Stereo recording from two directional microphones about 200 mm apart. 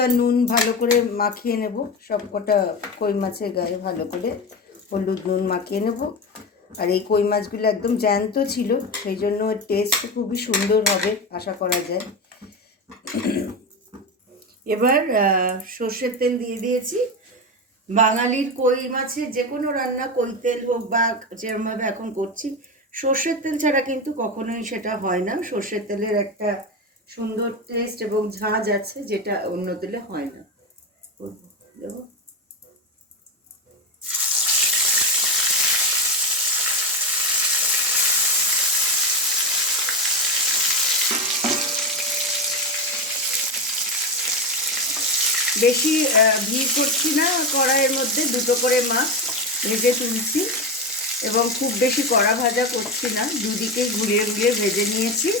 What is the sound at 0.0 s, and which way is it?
Speech, 50° left (ahead or behind).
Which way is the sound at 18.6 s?
45° right (ahead or behind).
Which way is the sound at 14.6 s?
45° right (ahead or behind).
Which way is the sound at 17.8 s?
35° right (ahead or behind).